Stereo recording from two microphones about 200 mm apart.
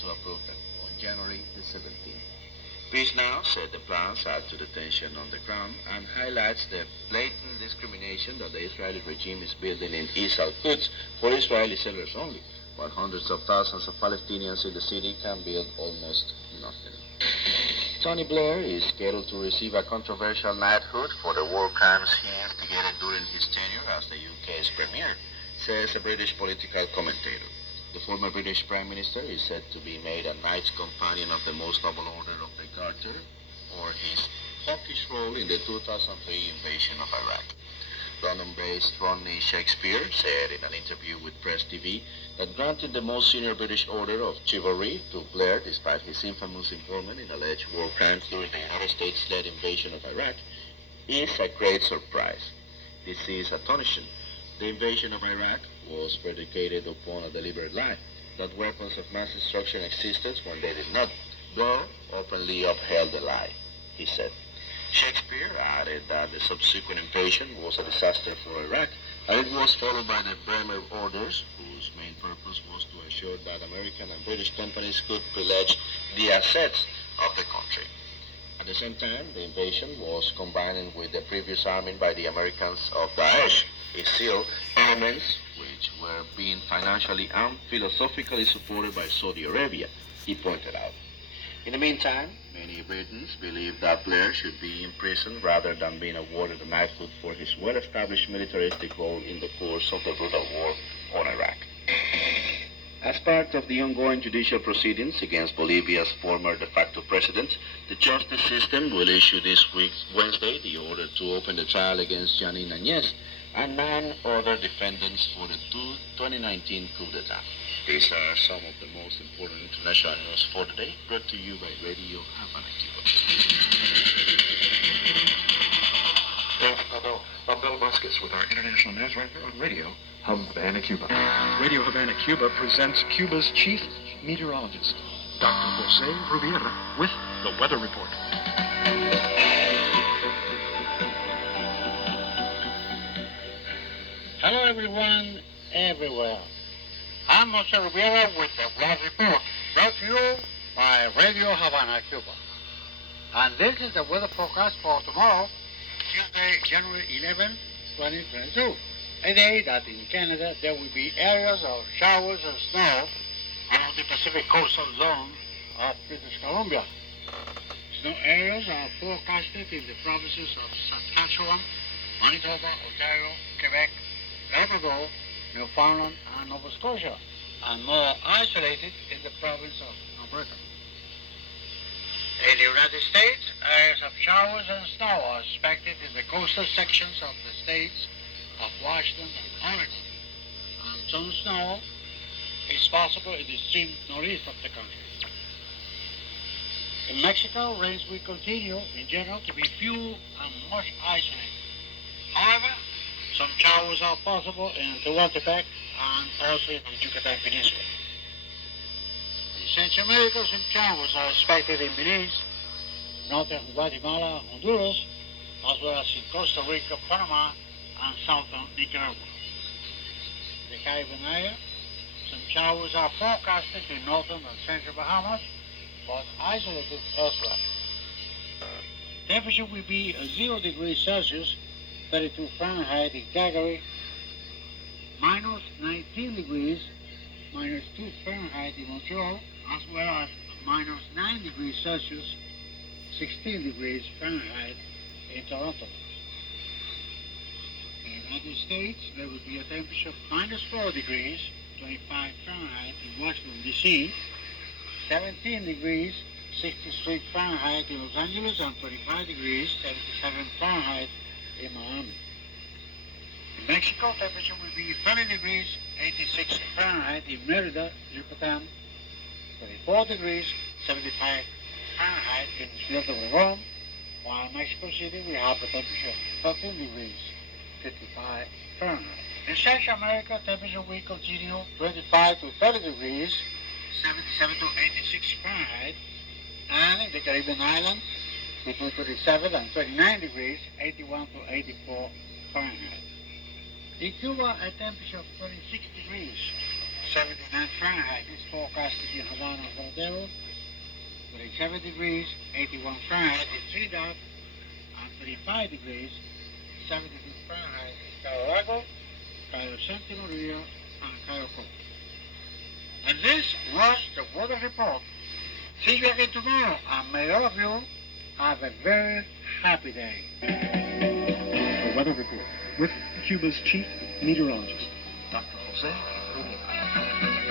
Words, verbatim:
were broken on January the seventeenth. Peace now set the plans add to the tension on the ground and highlights the blatant discrimination that the Israeli regime is building in East Al-Quds for Israeli settlers only, while hundreds of thousands of Palestinians in the city can build almost nothing. Tony Blair is scheduled to receive a controversial knighthood for the war crimes he instigated during his tenure as the U K's premier, says a British political commentator. The former British Prime Minister is said to be made a Knights Companion of the Most Noble Order of the Garter for his hawkish role in the two thousand three invasion of Iraq. London-based Rodney Shakespeare said in an interview with Press T V that granting the most senior British Order of Chivalry to Blair, despite his infamous involvement in alleged war crimes during the United States-led invasion of Iraq, is a great surprise. This is astonishing. The invasion of Iraq was predicated upon a deliberate lie, that weapons of mass destruction existed when they did not. Blair openly upheld the lie, he said. Shakespeare added that the subsequent invasion was a disaster for Iraq, and it was followed by the Bremer Orders, whose main purpose was to ensure that American and British companies could pillage the assets of the country. At the same time, the invasion was combining with the previous arming by the Americans of Daesh, ISIL elements which were being financially and philosophically supported by Saudi Arabia, he pointed out. In the meantime, many Britons believe that Blair should be imprisoned rather than being awarded a knighthood for his well-established militaristic role in the course of the brutal war on Iraq. As part of the ongoing judicial proceedings against Bolivia's former de facto president, the justice system will issue this week, Wednesday, the order to open the trial against Janine Añez and nine other defendants for the twenty nineteen coup d'etat. These are some of the most important international news for today, brought to you by Radio Havana, Cuba. I'm Bill Busquets with our international news right here on Radio Havana, Cuba. Radio Havana, Cuba presents Cuba's chief meteorologist, Doctor Jose Rubiera, with the Weather Report. Hello everyone, everywhere. I'm Jose Rubiera with the Weather Report, brought to you by Radio Havana, Cuba. And this is the weather forecast for tomorrow, Tuesday, January eleventh, twenty twenty-two. A day that in Canada there will be areas of showers and snow along the Pacific coastal zone of British Columbia. Snow areas are forecasted in the provinces of Saskatchewan, Manitoba, Ontario, Quebec, Labrador, Newfoundland, and Nova Scotia, and more isolated in the province of Alberta. In the United States, areas of showers and snow are suspected in the coastal sections of the states of Washington and Oregon. And some snow is possible in the extreme northeast of the country. In Mexico, rains will continue in general to be few and much isolated. However, some showers are possible in Tehuantepec and also in the Yucatan Peninsula. In Central America, some showers are expected in Belize, northern Guatemala, Honduras, as well as in Costa Rica, Panama, and southern Nicaragua. In the Caribbean area, some showers are forecasted in northern and central Bahamas, but isolated elsewhere. Temperature will be zero degrees Celsius, thirty-two Fahrenheit in Calgary, minus nineteen degrees, minus two Fahrenheit in Montreal, as well as minus nine degrees Celsius, sixteen degrees Fahrenheit in Toronto. In the United States, there will be a temperature of minus four degrees, twenty-five Fahrenheit in Washington, D C, seventeen degrees, sixty-three Fahrenheit in Los Angeles, and twenty-five degrees, seventy-seven Fahrenheit in Miami. In Mexico, temperature will be thirty degrees, eighty-six Fahrenheit in Merida, Yucatan, thirty-four degrees, seventy-five Fahrenheit in Ciudad Obregón, while in Mexico City we have a temperature of thirteen degrees, fifty-five Fahrenheit. In Central America, temperature will continue twenty-five to thirty degrees, seventy-seven to eighty-six Fahrenheit, and in the Caribbean islands, between twenty-seven and twenty-nine degrees, eighty-one to eighty-four Fahrenheit. In Cuba, a temperature of twenty-six degrees, seventy-nine Fahrenheit is forecasted in Havana and Varadero, twenty-seven degrees, eighty-one Fahrenheit in Trinidad, and thirty-five degrees, seventy-two Fahrenheit in Cabo Largo, Cayo Santa Maria, and Cayo Coco. And this was the weather report. See you again tomorrow, and may all of you have a very happy day. The weather report with Cuba's chief meteorologist, Doctor Jose Urdiales.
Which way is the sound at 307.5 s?
40° left (ahead or behind).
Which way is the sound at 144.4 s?
30° left (ahead or behind).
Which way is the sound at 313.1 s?
45° left (ahead or behind).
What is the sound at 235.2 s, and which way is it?
Speech, 40° left (ahead or behind).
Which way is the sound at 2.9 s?
35° left (ahead or behind).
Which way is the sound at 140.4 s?
30° left (ahead or behind).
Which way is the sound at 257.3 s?
40° left (ahead or behind).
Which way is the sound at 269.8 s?
40° left (ahead or behind).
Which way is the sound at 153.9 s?
45° left (ahead or behind).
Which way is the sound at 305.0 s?
40° left (ahead or behind).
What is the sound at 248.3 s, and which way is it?
Speech, 40° left (ahead or behind).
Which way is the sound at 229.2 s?
40° left (ahead or behind).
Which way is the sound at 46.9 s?
35° left (ahead or behind).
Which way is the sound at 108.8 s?
50° left (ahead or behind).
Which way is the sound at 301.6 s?
40° left (ahead or behind).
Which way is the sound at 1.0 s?
35° left (ahead or behind).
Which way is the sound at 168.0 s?
45° left (ahead or behind).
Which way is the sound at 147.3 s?
55° left (ahead or behind).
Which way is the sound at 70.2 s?
30° left (ahead or behind).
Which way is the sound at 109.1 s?
20° left (ahead or behind).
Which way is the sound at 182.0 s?
30° left (ahead or behind).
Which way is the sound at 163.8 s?
50° left (ahead or behind).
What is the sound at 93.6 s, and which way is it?
A man's voice, 45° left (ahead or behind).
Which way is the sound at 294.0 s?
40° left (ahead or behind).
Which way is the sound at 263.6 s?
45° left (ahead or behind).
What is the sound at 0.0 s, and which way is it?
Radio, 30° left (ahead or behind).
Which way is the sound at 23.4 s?
30° left (ahead or behind).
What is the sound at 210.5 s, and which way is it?
Speech, 25° left (ahead or behind).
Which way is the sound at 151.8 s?
30° left (ahead or behind).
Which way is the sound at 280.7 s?
40° left (ahead or behind).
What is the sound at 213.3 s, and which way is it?
Speech, 25° left (ahead or behind).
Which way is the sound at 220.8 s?
35° left (ahead or behind).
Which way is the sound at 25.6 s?
40° left (ahead or behind).